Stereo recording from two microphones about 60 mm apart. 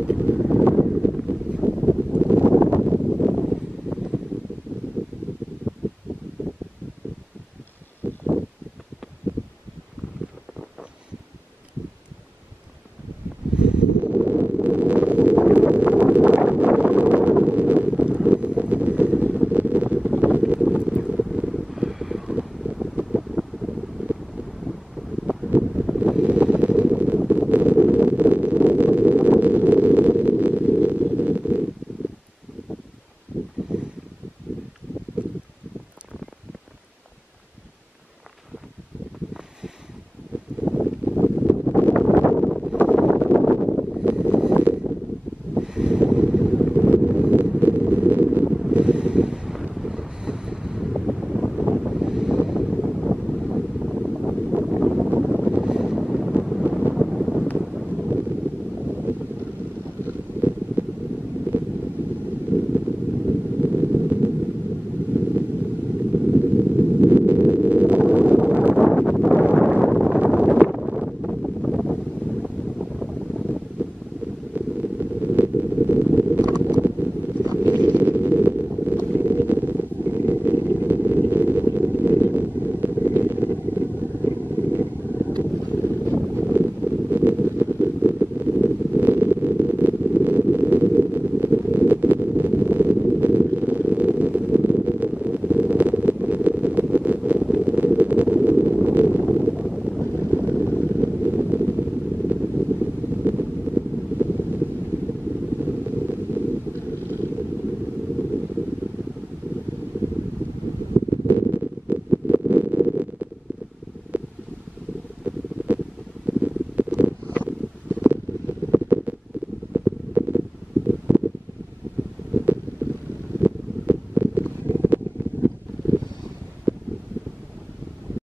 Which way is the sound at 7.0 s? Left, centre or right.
Right.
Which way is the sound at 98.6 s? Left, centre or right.
Right.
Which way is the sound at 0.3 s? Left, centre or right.
Right.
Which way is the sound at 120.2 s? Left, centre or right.
Right.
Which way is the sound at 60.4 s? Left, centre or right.
Right.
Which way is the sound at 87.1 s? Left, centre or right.
Right.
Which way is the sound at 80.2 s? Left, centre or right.
Right.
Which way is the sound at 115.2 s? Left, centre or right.
Right.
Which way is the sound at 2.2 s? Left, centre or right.
Right.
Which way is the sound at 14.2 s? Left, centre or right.
Right.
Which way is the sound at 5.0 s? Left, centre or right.
Right.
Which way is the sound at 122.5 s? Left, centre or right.
Right.